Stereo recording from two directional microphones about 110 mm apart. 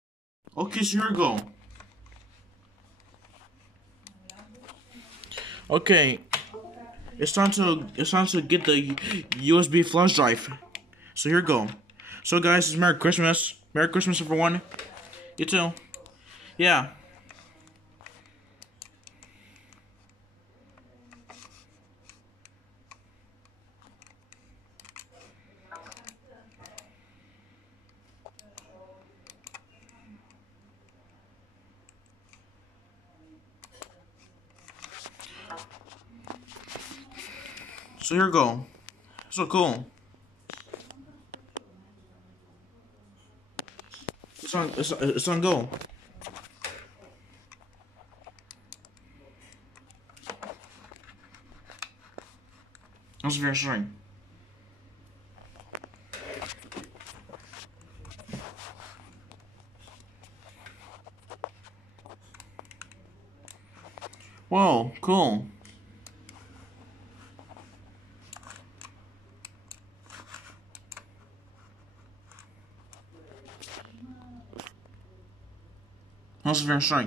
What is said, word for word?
Okay, so here we go. Okay, it's time to it's time to get the U S B flash drive. So here we go. So guys, it's Merry Christmas. Merry Christmas everyone. You too. Yeah. So here we go. So cool. It's on. It's, it's on go. That's very strange. Whoa, cool. That's very strange.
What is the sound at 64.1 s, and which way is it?
Speech, 10° right (ahead or behind).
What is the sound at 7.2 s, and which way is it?
Speech, 30° right (ahead or behind).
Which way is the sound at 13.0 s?
10° right (ahead or behind).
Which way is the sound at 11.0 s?
20° right (ahead or behind).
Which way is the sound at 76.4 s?
5° right (ahead or behind).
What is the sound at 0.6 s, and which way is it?
Speech, 5° right (ahead or behind).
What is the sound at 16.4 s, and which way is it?
A man's voice, centre (ahead or behind).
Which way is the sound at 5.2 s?
45° right (ahead or behind).